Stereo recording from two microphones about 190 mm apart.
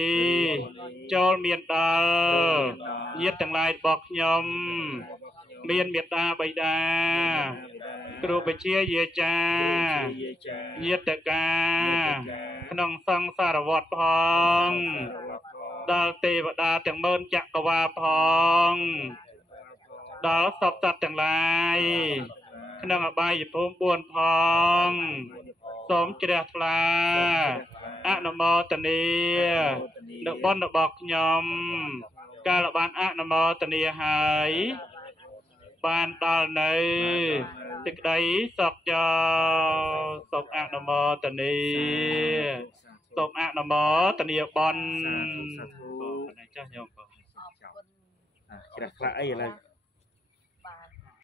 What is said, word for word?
cho miền đà nhiệt thằng lại bọc nhom miền miền đà bày đà kêu bày chia ye cha nhiệt tờ ca nòng sang sa vọt phong đa tê và đa chẳng mơn chặt cầu va phong đó sập sạt chẳng lại nòng bay phôm buồn phong sớm chia là anh nằm mơ tận đi được bon được bọc nhom ca là ban anh nằm mơ tận đi hải ban đào này từ đấy sọc cho sọc anh nằm mơ tận đi sọc anh nằm mơ tận đi bon cho nhom chia là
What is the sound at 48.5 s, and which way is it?
Speech, 65° left (ahead or behind).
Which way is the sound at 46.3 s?
Centre (ahead or behind).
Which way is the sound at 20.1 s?
Centre (ahead or behind).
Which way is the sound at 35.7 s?
Centre (ahead or behind).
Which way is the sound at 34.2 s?
Centre (ahead or behind).